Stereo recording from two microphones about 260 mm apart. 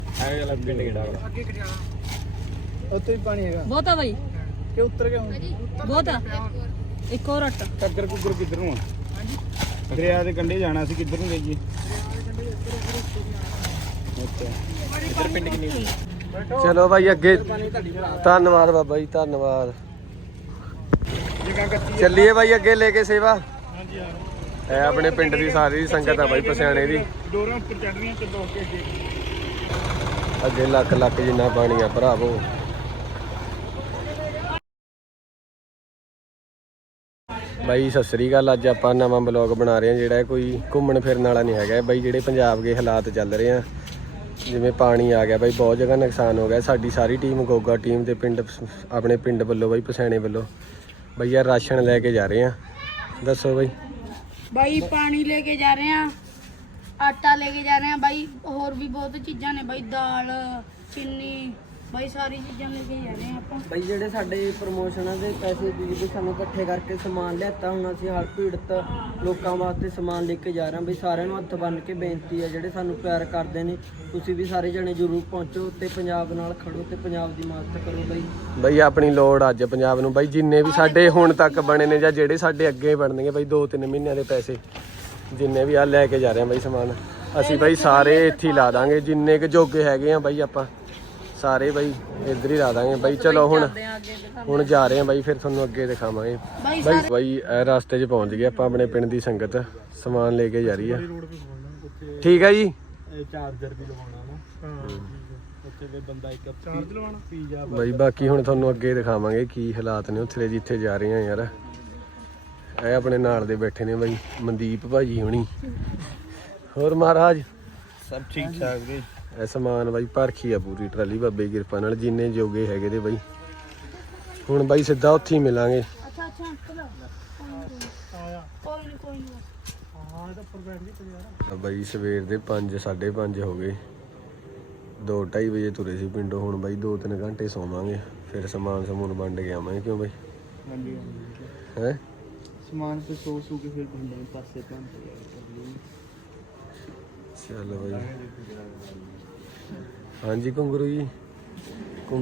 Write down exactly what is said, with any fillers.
ਹੈ ਵਾਲਾ ਪਿੰਡ ਕਿਹੜਾ ਅੱਗੇ ਕਟਿਆਲਾ ਉੱਤੇ ਵੀ ਪਾਣੀ ਹੈਗਾ ਬਹੁਤ ਆ ਬਾਈ ਕਿ ਉੱਤਰ ਗਿਆ ਬਹੁਤ ਆ ਇੱਕ ਹੋਰ ਅੱਟ ਟੱਗਰ ਕੁੱਗਰ ਕਿੱਧਰ ਨੂੰ ਆ ਹਾਂਜੀ ਦਰਿਆ ਦੇ ਕੰਢੇ ਜਾਣਾ ਸੀ ਕਿੱਧਰ ਨੂੰ ਜਾਈਏ ਇੱਧਰ ਪਿੰਡ ਕਿੰਨੀ ਚਲੋ ਭਾਈ ਅੱਗੇ ਧੰਨਵਾਦ ਬਾਬਾ ਜੀ ਧੰਨਵਾਦ ਚੱਲੀਏ ਭਾਈ ਅੱਗੇ ਲੈ ਕੇ ਸੇਵਾ ਹਾਂਜੀ ਹਾਂ ਇਹ ਆਪਣੇ ਪਿੰਡ ਦੀ ਸਾਰੀ ਸੰਗਤ ਆ ਭਾਈ ਪਸਿਆਣੇ ਦੀ ਡੋਰਾਂ ਉੱਪਰ ਚੜ੍ਹਨੀਆਂ ਤੇ ਦੋ ਕੇ ਅੱਗੇ ਅੱਗੇ ਲੱਖ ਲੱਖ ਜਿੰਨਾ ਪਾਣੀ ਆ ਭਰਾਵੋ ਬਾਈ ਸਤਿ ਸ੍ਰੀ ਅਕਾਲ ਅੱਜ ਆਪਾਂ ਨਵਾਂ ਬਲੌਗ ਬਣਾ ਰਹੇ ਹਾਂ ਜਿਹੜਾ ਕੋਈ ਘੁੰਮਣ ਫਿਰਨ ਵਾਲਾ ਨਹੀਂ ਹੈਗਾ ਬਾਈ ਜਿਹੜੇ ਪੰਜਾਬ ਦੇ ਹਾਲਾਤ ਚੱਲ ਰਹੇ ਆ ਜਿਵੇਂ ਪਾਣੀ ਆ ਗਿਆ ਬਾਈ ਬਹੁਤ ਜਗ੍ਹਾ ਨੁਕਸਾਨ ਹੋ ਗਿਆ ਸਾਡੀ ਸਾਰੀ ਟੀਮ ਗੋਗਾ ਟੀਮ ਤੇ ਪਿੰਡ ਆਪਣੇ ਪਿੰਡ ਵੱਲੋਂ ਬਾਈ ਪਸਿਆਣੇ ਵੱਲੋਂ ਬਾਈ ਯਾਰ ਰਾਸ਼ਨ ਲੈ ਕੇ ਜਾ ਰਹੇ ਆ ਦੱਸੋ ਬਾਈ ਬਾਈ ਪਾਣੀ ਲੈ ਕੇ ਜਾ ਰਹੇ ਆ ਆਟਾ ਲੈ ਕੇ ਜਾ ਰਹੇ ਆ ਬਾਈ ਹੋਰ ਵੀ ਬਹੁਤ ਚੀਜ਼ਾਂ ਨੇ ਬਾਈ ਦਾਲ ਚੀਨੀ ਬਾਈ ਸਾਰੀ ਚੀਜ਼ਾਂ ਲੈ ਕੇ ਜਾ ਰਹੇ ਆ ਆਪਾਂ ਬਾਈ ਜਿਹੜੇ ਸਾਡੇ ਪ੍ਰਮੋਸ਼ਨਾਂ ਦੇ ਪੈਸੇ ਵੀ ਸਾਨੂੰ ਇਕੱਠੇ ਕਰਕੇ ਸਮਾਨ ਲਿਆਤਾ ਹੁਣ ਅਸੀਂ ਹਰ ਪੀੜਤ ਲੋਕਾਂ ਵਾਸਤੇ ਸਮਾਨ ਲੈ ਕੇ ਜਾ ਰਹੇ ਹਾਂ ਬਈ ਸਾਰਿਆਂ ਨੂੰ ਹੱਥ ਬੰਨ੍ਹ ਕੇ ਬੇਨਤੀ ਹੈ ਜਿਹੜੇ ਸਾਨੂੰ ਪਿਆਰ ਕਰਦੇ ਨੇ ਤੁਸੀਂ ਵੀ ਸਾਰੇ ਜਣੇ ਜ਼ਰੂਰ ਪਹੁੰਚੋ ਤੇ ਪੰਜਾਬ ਨਾਲ ਖੜੋ ਤੇ ਪੰਜਾਬ ਦੀ ਮਦਦ ਕਰੋ ਬਾਈ ਬਾਈ ਆਪਣੀ ਲੋੜ ਅੱਜ ਪੰਜਾਬ ਨੂੰ ਬਾਈ ਜਿੰਨੇ ਵੀ ਸਾਡੇ ਹੁਣ ਤੱਕ ਬਣੇ ਨੇ ਜਾਂ ਜਿਹੜੇ ਸਾਡੇ ਅੱਗੇ ਬਣਨਗੇ ਬਾਈ ਦੋ ਤਿੰਨ ਮਹੀਨਿਆਂ ਦੇ ਪੈਸੇ ਜਿੰਨੇ ਵੀ ਆ ਲੈ ਕੇ ਜਾ ਰਹੇ ਹਾਂ ਬਾਈ ਸਮਾਨ ਅਸੀਂ ਬਾਈ ਸਾਰੇ ਇੱਥੇ ਹੀ ਲਾ ਦਾਂਗੇ ਜਿੰਨੇ ਕੁ ਜੋਗੇ ਹੈਗੇ ਆ ਬਾਈ ਆਪਾਂ ਸਾਰੇ ਬਾਈ ਇੱਧਰ ਹੀ ਲਾ ਦਾਂਗੇ ਬਾਈ ਚਲੋ ਹੁਣ ਹੁਣ ਜਾ ਰਹੇ ਆ ਬਾਈ ਫਿਰ ਤੁਹਾਨੂੰ ਅੱਗੇ ਦਿਖਾਵਾਂਗੇ ਬਾਈ ਬਾਈ ਰਸਤੇ 'ਚ ਪਹੁੰਚ ਗਏ ਆਪਾਂ ਆਪਣੇ ਪਿੰਡ ਦੀ ਸੰਗਤ ਸਮਾਨ ਲੈ ਕੇ ਜਾ ਰਹੀ ਆ ਠੀਕ ਹੈ ਜੀ ਚਾਰਜਰ ਵੀ ਲਵਾਉਣਾ ਨਾ ਉੱਥੇ ਵੀ ਬੰਦਾ ਇੱਕ ਚਾਰਜ ਲਵਾਉਣਾ ਪੀਜ਼ਾ ਬਾਈ ਬਾਕੀ ਹੁਣ ਤੁਹਾਨੂੰ ਅੱਗੇ ਦਿਖਾਵਾਂਗੇ ਕੀ ਹਾਲਾਤ ਨੇ ਉੱਥੇ ਜਿੱਥੇ ਜਾ ਰਹੇ ਆ ਯਾਰ ਇਹ ਆਪਣੇ ਨਾਲ ਦੇ ਬੈਠੇ ਨੇ ਬਾਈ ਮਨਦੀਪ ਭਾਜੀ ਹੁਣੀ ਹੋਰ ਮਹਾਰਾਜ ਸਭ ਠੀਕ ਠਾਕ ਜੀ ਇਹ ਸਮਾਨ ਬਾਈ ਭਰਖੀ ਆ ਪੂਰੀ ਟਰਾਲੀ ਬਾਬੇ ਦੀ ਕਿਰਪਾ ਨਾਲ ਜਿੰਨੇ ਜੋਗੇ ਹੈਗੇ ਤੇ ਬਾਈ ਹੁਣ ਬਾਈ ਸਿੱਧਾ ਉੱਥੇ ਹੀ ਮਿਲਾਂਗੇ ਅੱਛਾ ਅੱਛਾ ਕੋਈ ਨਹੀਂ ਕੋਈ ਨਹੀਂ ਹਾਂ ਇਹਦਾ ਉੱਪਰ ਬੈਠ ਜੀ ਯਾਰ ਬਾਈ ਸਵੇਰ ਦੇ ਪੰਜ ਸਾਢੇ ਪੰਜ ਹੋ ਗਏ ਦੋ ਢਾਈ ਵਜੇ ਤੁਰੇ ਸੀ ਪਿੰਡੋਂ ਹੁਣ ਬਾਈ ਦੋ ਤਿੰਨ ਘੰਟੇ ਸੌਵਾਂਗੇ ਫਿਰ ਸਮਾਨ ਸਮੂਨ ਵੰਡ ਕੇ ਆਵਾਂਗੇ ਕਿਉਂ ਬਾਈ ਹਾਂਜੀ ਹੈ ਸਮਾਨ ਤੇ ਸੌ ਸੂ ਕੇ ਫਿਰ ਵੰਡਾਂਗੇ ਪਾਸੇ ਪੰਜ ਚਲੋ ਬਾਈ ਹਾਂਜੀ ਘੁੰਗਰੂ ਜੀ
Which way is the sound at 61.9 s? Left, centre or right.
Left.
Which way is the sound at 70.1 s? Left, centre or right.
Centre.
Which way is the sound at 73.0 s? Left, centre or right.
Centre.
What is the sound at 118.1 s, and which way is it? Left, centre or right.
Speech, left.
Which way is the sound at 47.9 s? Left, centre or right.
Centre.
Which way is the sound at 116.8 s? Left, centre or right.
Centre.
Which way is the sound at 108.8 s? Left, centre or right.
Centre.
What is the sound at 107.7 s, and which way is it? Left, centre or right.
Speech, centre.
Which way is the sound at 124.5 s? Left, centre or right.
Centre.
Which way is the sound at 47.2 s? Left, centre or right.
Right.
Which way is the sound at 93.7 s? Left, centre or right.
Centre.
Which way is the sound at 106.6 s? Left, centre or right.
Right.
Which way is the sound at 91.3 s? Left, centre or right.
Centre.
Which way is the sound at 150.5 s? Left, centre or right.
Right.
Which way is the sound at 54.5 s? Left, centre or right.
Left.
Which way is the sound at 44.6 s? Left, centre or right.
Centre.